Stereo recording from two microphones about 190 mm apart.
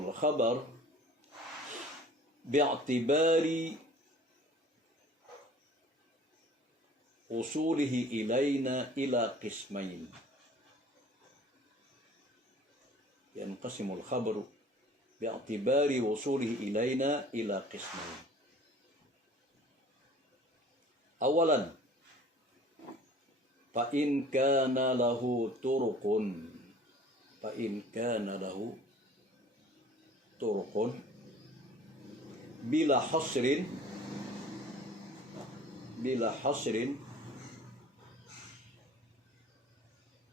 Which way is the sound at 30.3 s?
45° right (ahead or behind).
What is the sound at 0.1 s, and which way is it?
Speech, 45° right (ahead or behind).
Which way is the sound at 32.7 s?
45° right (ahead or behind).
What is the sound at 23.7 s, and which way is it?
Speech, 40° right (ahead or behind).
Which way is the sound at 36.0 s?
40° right (ahead or behind).